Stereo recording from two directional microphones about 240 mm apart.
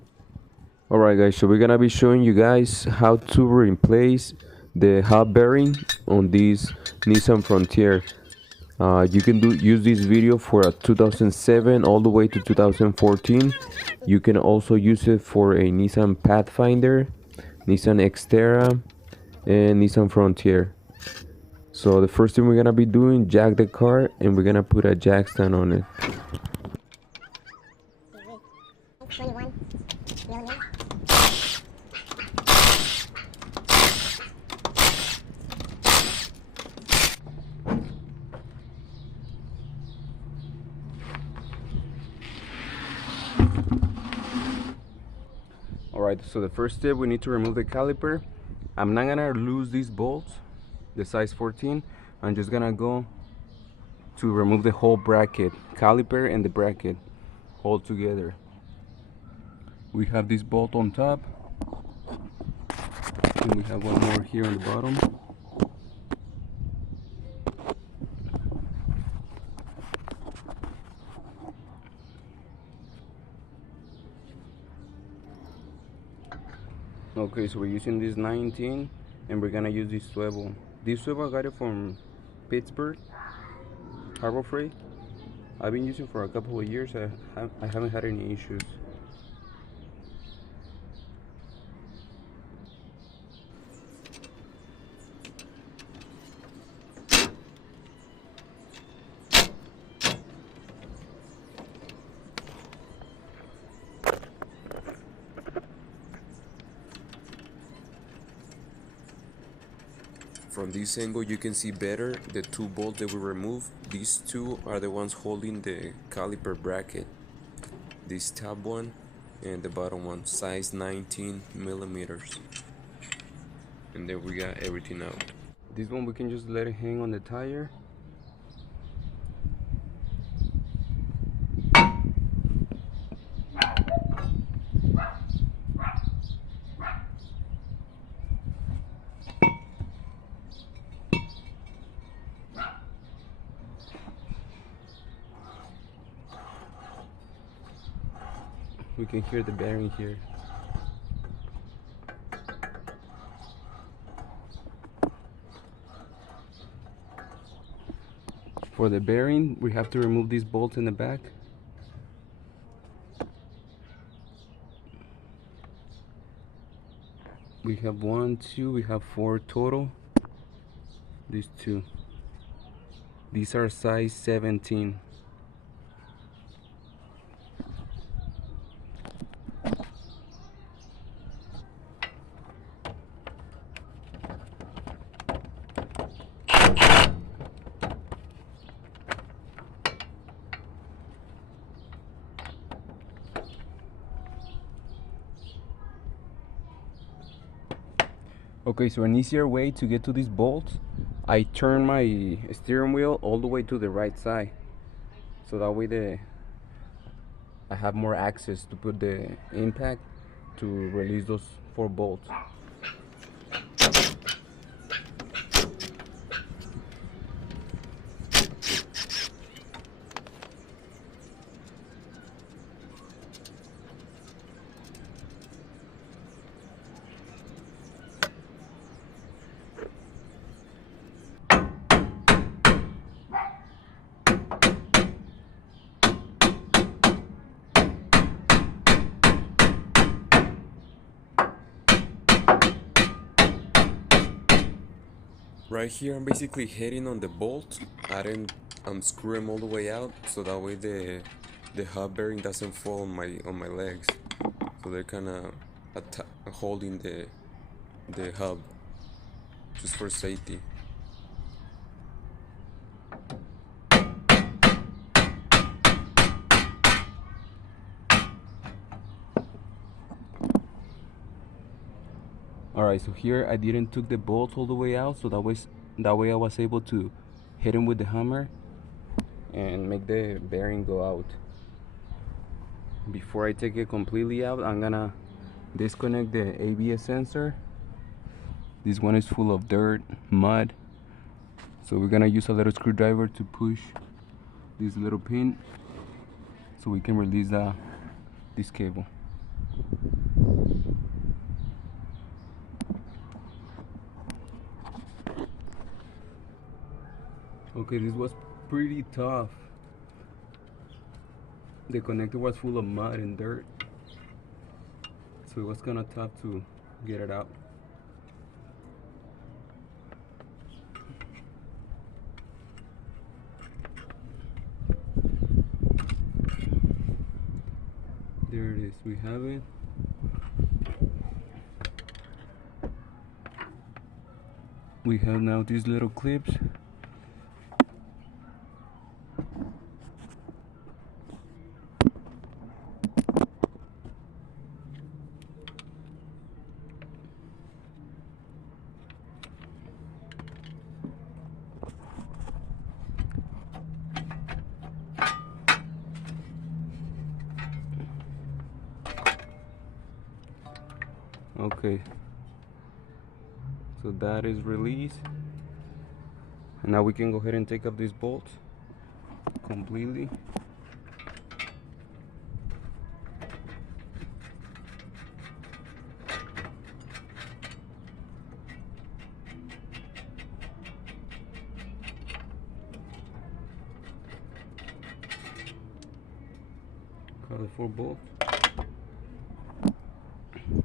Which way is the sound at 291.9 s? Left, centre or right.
Left.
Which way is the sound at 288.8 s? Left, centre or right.
Left.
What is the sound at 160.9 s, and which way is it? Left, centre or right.
Speech, left.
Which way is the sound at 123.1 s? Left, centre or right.
Centre.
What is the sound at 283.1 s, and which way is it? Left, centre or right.
Speech, centre.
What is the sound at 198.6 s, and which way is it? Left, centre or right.
Speech, centre.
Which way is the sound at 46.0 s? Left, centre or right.
Centre.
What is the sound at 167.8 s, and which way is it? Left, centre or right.
Speech, left.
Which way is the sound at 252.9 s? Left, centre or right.
Centre.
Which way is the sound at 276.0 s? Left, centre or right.
Left.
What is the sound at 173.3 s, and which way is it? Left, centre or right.
Speech, left.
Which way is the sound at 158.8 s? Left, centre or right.
Left.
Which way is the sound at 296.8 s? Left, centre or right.
Left.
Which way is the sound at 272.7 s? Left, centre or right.
Left.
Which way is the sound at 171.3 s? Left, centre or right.
Left.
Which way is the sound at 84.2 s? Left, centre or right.
Centre.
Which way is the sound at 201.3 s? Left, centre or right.
Left.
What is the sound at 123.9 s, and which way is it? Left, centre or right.
Speech, centre.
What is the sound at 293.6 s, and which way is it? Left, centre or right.
Speech, centre.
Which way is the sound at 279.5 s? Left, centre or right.
Left.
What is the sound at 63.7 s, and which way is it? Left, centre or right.
Speech, left.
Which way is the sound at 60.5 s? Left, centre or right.
Left.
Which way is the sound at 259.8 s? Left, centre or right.
Centre.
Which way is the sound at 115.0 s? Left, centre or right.
Centre.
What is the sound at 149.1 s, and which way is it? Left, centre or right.
Speech, left.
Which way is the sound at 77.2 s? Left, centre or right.
Centre.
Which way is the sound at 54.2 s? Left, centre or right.
Centre.